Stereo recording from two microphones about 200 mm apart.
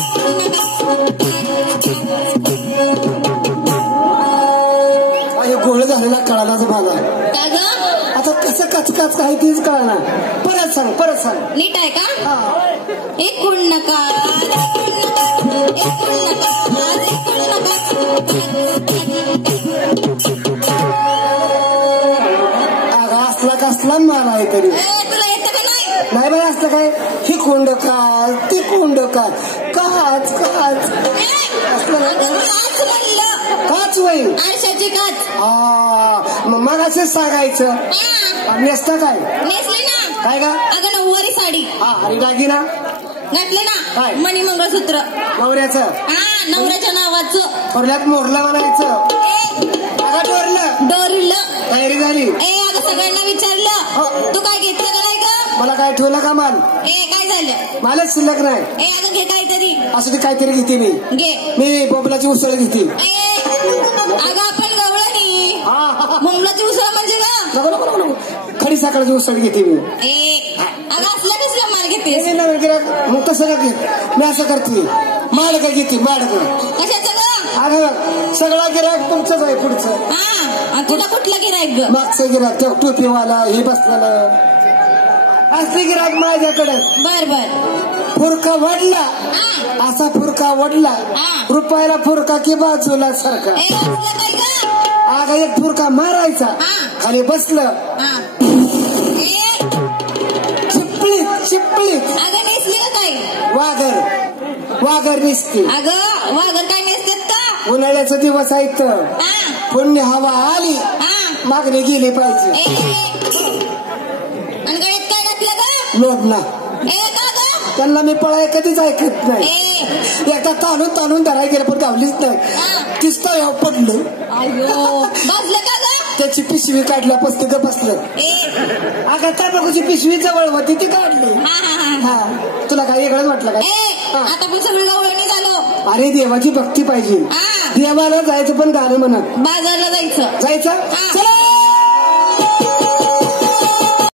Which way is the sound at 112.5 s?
25° left (ahead or behind).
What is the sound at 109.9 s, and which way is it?
Speech, 25° left (ahead or behind).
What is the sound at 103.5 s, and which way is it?
A woman's voice, 25° left (ahead or behind).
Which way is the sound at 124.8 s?
25° left (ahead or behind).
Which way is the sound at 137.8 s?
25° left (ahead or behind).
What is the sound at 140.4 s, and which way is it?
Music, 25° left (ahead or behind).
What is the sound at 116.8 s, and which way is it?
Laughter, 25° left (ahead or behind).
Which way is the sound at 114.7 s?
25° left (ahead or behind).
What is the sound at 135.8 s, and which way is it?
A man's voice, 25° left (ahead or behind).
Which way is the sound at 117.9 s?
25° left (ahead or behind).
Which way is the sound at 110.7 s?
20° left (ahead or behind).